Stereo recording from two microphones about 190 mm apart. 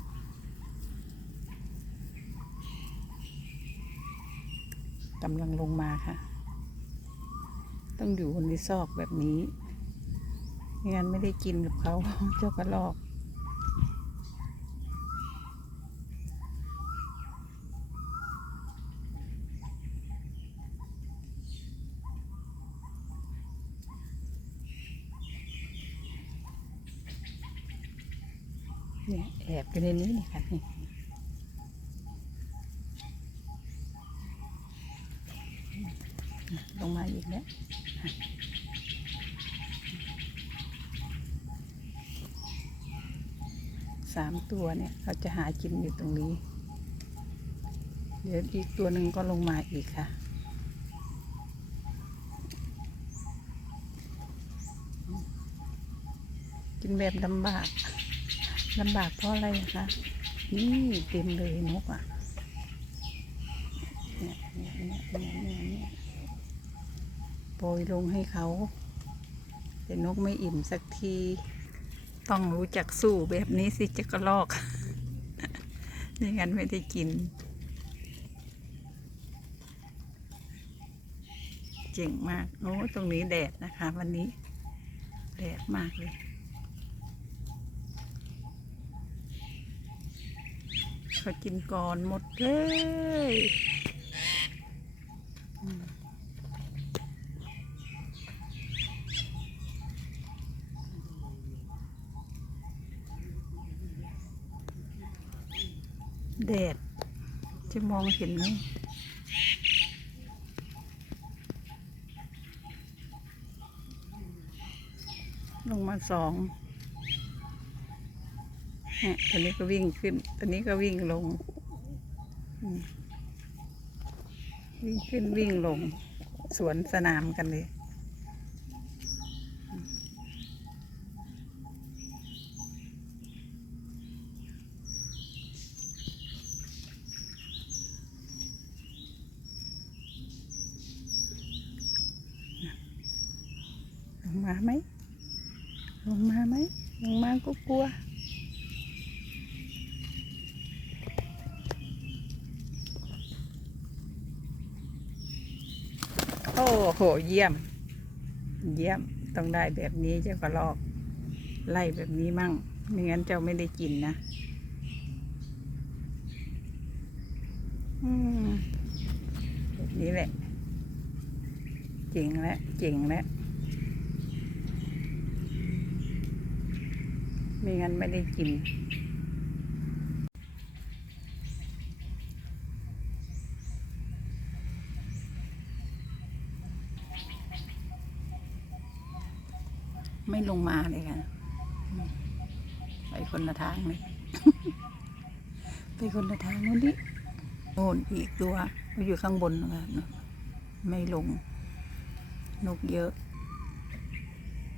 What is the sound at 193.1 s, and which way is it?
Speech, 5° right (ahead or behind).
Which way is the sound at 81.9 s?
5° right (ahead or behind).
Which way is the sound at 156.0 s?
Centre (ahead or behind).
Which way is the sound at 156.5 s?
15° right (ahead or behind).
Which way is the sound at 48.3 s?
5° right (ahead or behind).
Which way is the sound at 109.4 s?
60° right (ahead or behind).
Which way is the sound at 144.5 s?
10° right (ahead or behind).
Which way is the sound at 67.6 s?
5° right (ahead or behind).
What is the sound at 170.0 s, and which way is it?
Speech, 5° right (ahead or behind).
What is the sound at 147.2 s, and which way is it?
Speech, 5° right (ahead or behind).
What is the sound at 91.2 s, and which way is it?
Speech, 5° right (ahead or behind).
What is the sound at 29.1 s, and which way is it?
Speech, 5° right (ahead or behind).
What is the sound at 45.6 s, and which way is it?
Speech, 5° right (ahead or behind).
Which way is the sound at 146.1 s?
10° right (ahead or behind).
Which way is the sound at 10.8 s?
5° right (ahead or behind).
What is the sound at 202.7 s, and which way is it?
Speech, centre (ahead or behind).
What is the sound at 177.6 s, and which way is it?
Speech, 10° right (ahead or behind).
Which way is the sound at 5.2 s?
5° right (ahead or behind).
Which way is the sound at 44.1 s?
5° right (ahead or behind).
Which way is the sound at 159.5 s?
10° right (ahead or behind).